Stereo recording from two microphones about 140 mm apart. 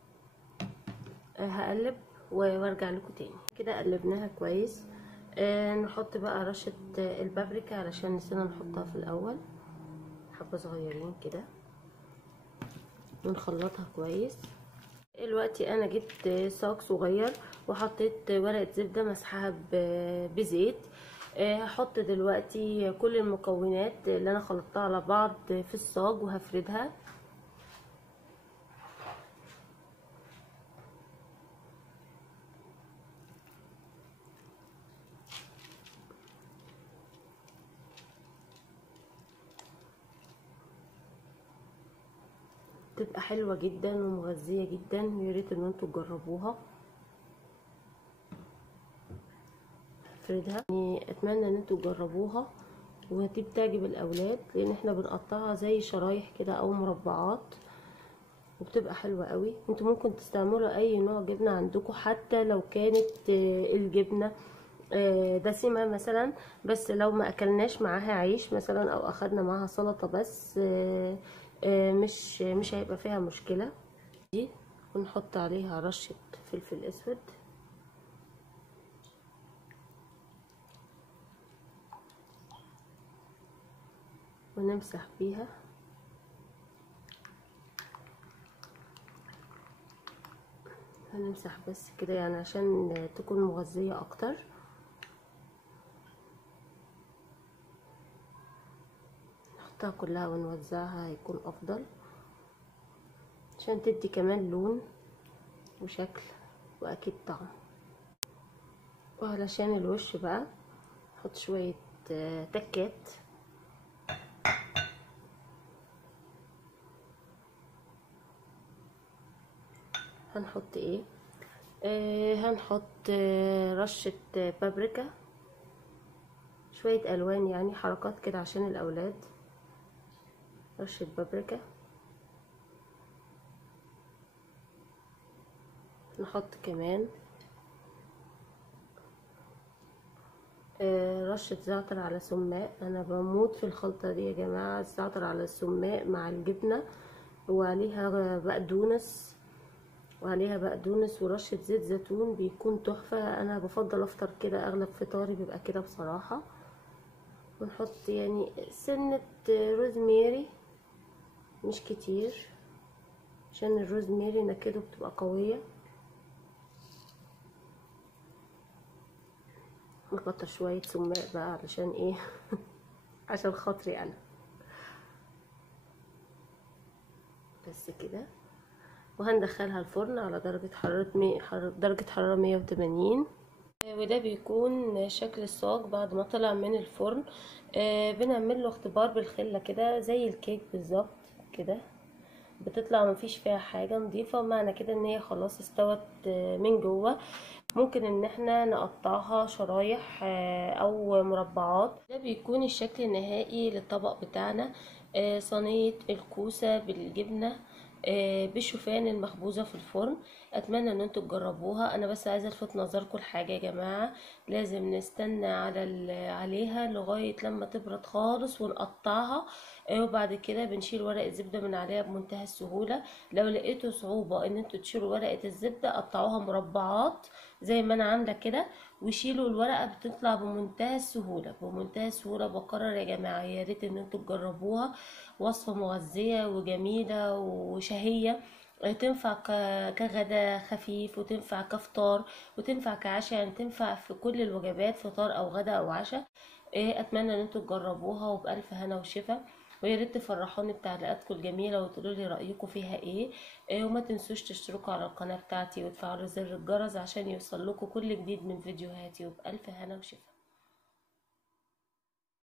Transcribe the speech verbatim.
هقلب وارجع لكم تاني. كده قلبناها كويس. آه نحط بقى رشه البابريكا علشان نسينا نحطها في الاول، حبه صغيرين كده، ونخلطها كويس. دلوقتي انا جبت صاج صغير وحطيت ورقه زبده مسحها بزيت. هحط دلوقتي كل المكونات اللي انا خلطتها على بعض في الصاج وهفردها. بتبقى حلوه جدا ومغذيه جدا، وياريت ان انتوا تجربوها. افردها يعني، اتمنى ان انتوا تجربوها ودي بتعجب الاولاد، لان احنا بنقطعها زي شرايح كده او مربعات وبتبقى حلوه قوي. انتوا ممكن تستعملوا اي نوع جبنه عندكم، حتى لو كانت الجبنه دسمه مثلا، بس لو ما اكلناش معاها عيش مثلا او اخدنا معاها سلطه بس مش مش هيبقى فيها مشكله. دي ونحط عليها رشه فلفل اسود، ونمسح بيها. هنمسح بس كده يعني عشان تكون مغذيه اكتر. نحطها كلها ونوزعها هيكون افضل، عشان تدي كمان لون وشكل واكيد طعم. وعلشان الوش بقى نحط شويه تكات، هنحط ايه؟ آه هنحط آه رشة بابريكا، شوية الوان يعني حركات كده عشان الاولاد. رشة بابريكا، نحط كمان آه رشة زعتر على سماق. انا بموت في الخلطة دي يا جماعة، الزعتر على السماق مع الجبنة، وعليها بقدونس وعليها بقدونس ورشه زيت زيتون، بيكون تحفه. انا بفضل افطر كده، اغلب فطاري بيبقى كده بصراحه. ونحط يعني سنه روزميري، مش كتير، عشان الروزميري نكهته بتبقى قويه. نكتر شويه سماق بقى علشان ايه عشان خاطري انا. بس كده، وهندخلها الفرن على درجة حرارة مية درجة حرارة مية وتمانين. وده بيكون شكل الصاج بعد ما طلع من الفرن. آه بنعمل له اختبار بالخلة كده زي الكيك بالظبط كده، بتطلع مفيش فيها حاجة نضيفة، معنى كده ان هي خلاص استوت من جوه. ممكن ان احنا نقطعها شرايح آه او مربعات. ده بيكون الشكل النهائي للطبق بتاعنا. آه صينية الكوسة بالجبنة بالشوفان المخبوزه في الفرن. اتمنى ان انتوا تجربوها. انا بس عايزه الفت نظركم لحاجه يا جماعه، لازم نستنى على عليها لغايه لما تبرد خالص ونقطعها، وبعد كده بنشيل ورقه زبده من عليها بمنتهى السهوله. لو لقيتوا صعوبه ان انتوا تشيلوا ورقه الزبده، قطعوها مربعات زي ما انا عامله كده وشيلوا الورقه، بتطلع بمنتهى السهوله بمنتهى السهوله. بكرر يا جماعه، يا ريت ان انتوا تجربوها. وصفه مغذيه وجميله وشهيه، تنفع كغدا خفيف، وتنفع كفطار، وتنفع كعشاء، يعني تنفع في كل الوجبات، فطار او غدا او عشاء. اتمنى ان انتوا تجربوها وبالف هنا وشفا. ويا ريت تفرحوني بتعليقاتكم الجميله وتقولوا لي رايكم فيها ايه. وما تنسوش تشتركوا على القناه بتاعتي وتفعلوا زر الجرس عشان يوصل لكم كل جديد من فيديوهاتي. وبالف هنا وشفا.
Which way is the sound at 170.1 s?
20° left (ahead or behind).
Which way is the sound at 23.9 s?
20° left (ahead or behind).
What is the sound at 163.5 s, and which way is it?
Speech, 20° left (ahead or behind).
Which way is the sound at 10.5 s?
20° left (ahead or behind).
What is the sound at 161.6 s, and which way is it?
Speech, 20° left (ahead or behind).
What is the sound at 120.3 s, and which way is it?
Speech, 15° right (ahead or behind).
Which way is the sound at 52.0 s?
40° left (ahead or behind).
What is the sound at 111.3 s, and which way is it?
A woman's voice, 30° left (ahead or behind).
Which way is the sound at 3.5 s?
15° right (ahead or behind).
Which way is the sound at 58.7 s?
30° left (ahead or behind).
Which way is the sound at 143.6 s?
30° left (ahead or behind).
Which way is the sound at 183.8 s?
Centre (ahead or behind).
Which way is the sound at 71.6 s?
25° left (ahead or behind).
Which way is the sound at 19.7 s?
5° right (ahead or behind).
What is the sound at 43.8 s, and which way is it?
Speech, 20° left (ahead or behind).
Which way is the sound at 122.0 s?
50° right (ahead or behind).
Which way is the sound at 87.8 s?
25° left (ahead or behind).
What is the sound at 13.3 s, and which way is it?
Speech, 40° right (ahead or behind).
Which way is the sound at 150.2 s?
15° left (ahead or behind).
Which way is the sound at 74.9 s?
45° right (ahead or behind).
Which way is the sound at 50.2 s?
15° left (ahead or behind).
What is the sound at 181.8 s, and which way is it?
Speech, 30° right (ahead or behind).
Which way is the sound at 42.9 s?
20° left (ahead or behind).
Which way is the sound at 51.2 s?
30° left (ahead or behind).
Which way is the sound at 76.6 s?
15° left (ahead or behind).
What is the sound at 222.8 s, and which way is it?
Speech, 10° left (ahead or behind).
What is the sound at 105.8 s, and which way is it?
A woman's voice, 30° left (ahead or behind).